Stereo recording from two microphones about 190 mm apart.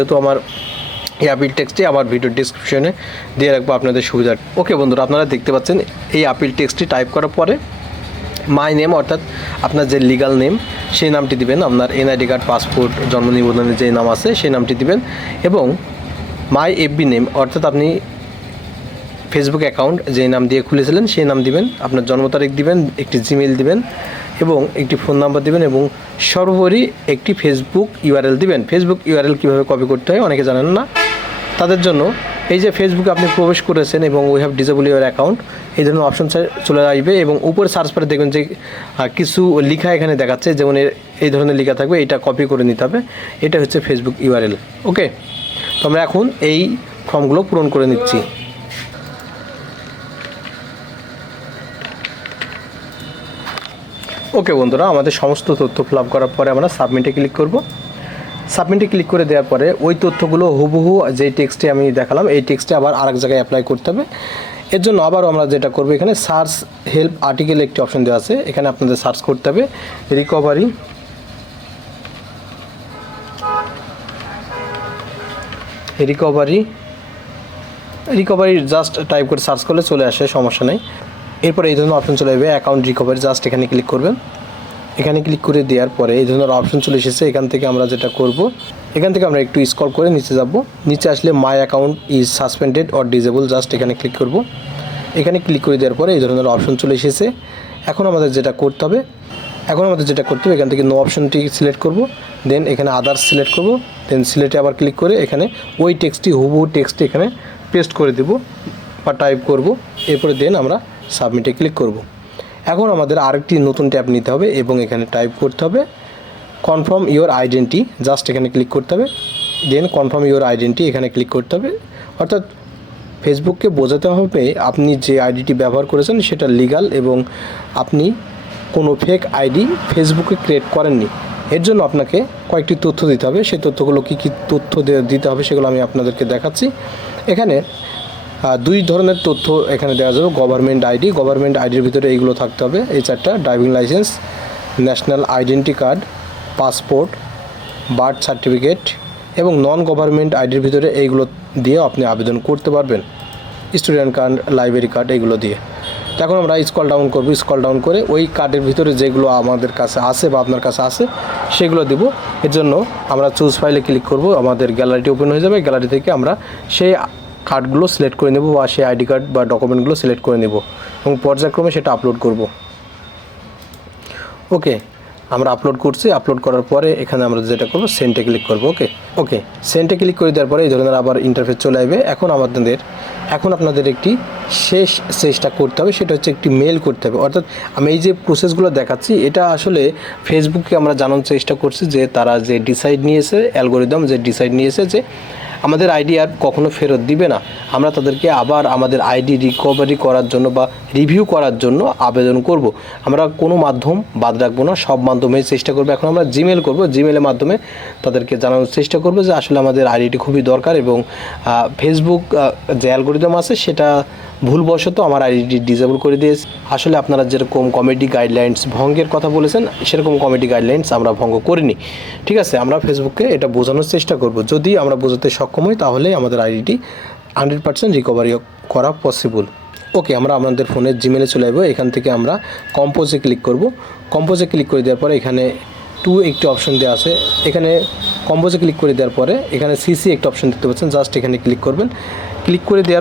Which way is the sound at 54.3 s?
10° left (ahead or behind).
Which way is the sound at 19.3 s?
Centre (ahead or behind).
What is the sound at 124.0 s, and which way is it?
Speech, 30° right (ahead or behind).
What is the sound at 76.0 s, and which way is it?
Speech, centre (ahead or behind).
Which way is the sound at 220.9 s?
10° right (ahead or behind).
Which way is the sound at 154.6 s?
25° right (ahead or behind).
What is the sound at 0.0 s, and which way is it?
A man's voice, 10° right (ahead or behind).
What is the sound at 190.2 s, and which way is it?
Speech, centre (ahead or behind).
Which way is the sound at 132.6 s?
25° right (ahead or behind).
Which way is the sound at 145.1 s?
25° right (ahead or behind).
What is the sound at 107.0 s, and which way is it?
Speech, 15° right (ahead or behind).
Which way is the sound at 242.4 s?
5° right (ahead or behind).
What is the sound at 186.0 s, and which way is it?
Speech, 25° right (ahead or behind).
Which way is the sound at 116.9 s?
25° right (ahead or behind).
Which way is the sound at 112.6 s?
15° right (ahead or behind).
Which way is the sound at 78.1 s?
5° right (ahead or behind).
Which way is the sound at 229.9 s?
25° right (ahead or behind).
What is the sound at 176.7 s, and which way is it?
Speech, 15° right (ahead or behind).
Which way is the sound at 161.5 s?
5° right (ahead or behind).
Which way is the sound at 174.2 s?
15° right (ahead or behind).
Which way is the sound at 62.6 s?
20° right (ahead or behind).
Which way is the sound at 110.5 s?
30° right (ahead or behind).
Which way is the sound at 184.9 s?
55° right (ahead or behind).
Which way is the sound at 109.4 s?
25° right (ahead or behind).